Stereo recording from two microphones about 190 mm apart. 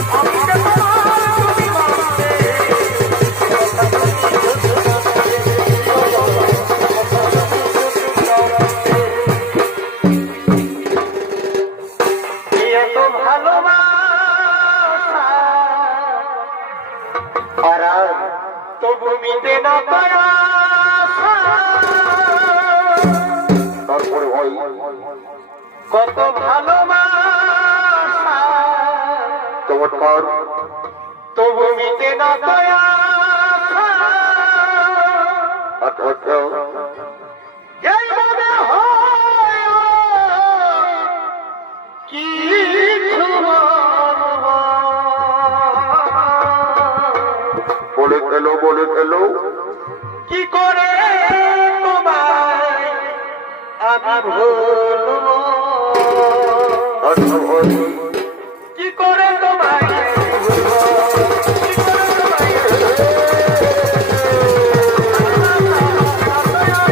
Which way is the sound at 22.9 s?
55° right (ahead or behind).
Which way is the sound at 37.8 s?
15° right (ahead or behind).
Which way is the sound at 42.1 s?
25° right (ahead or behind).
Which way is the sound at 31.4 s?
20° right (ahead or behind).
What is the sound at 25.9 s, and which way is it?
Music, 10° right (ahead or behind).